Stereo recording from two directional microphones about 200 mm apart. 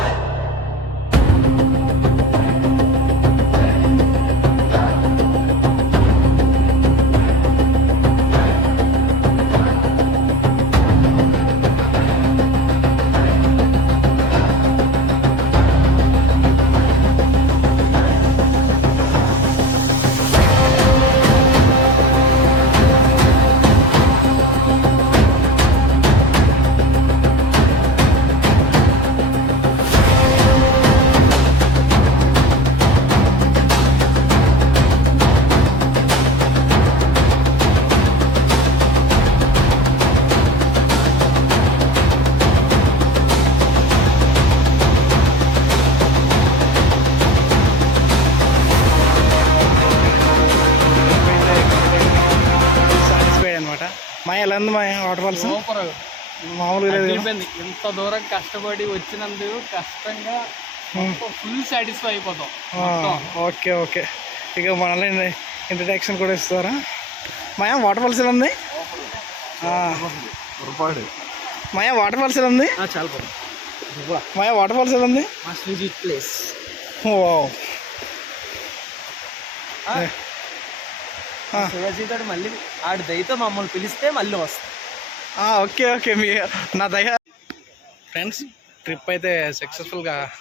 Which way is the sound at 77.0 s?
20° left (ahead or behind).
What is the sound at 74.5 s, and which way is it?
Speech, 15° left (ahead or behind).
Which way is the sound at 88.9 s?
5° left (ahead or behind).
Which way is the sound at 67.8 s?
15° left (ahead or behind).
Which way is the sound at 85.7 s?
Centre (ahead or behind).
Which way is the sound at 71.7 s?
15° left (ahead or behind).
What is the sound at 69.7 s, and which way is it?
Speech, 15° left (ahead or behind).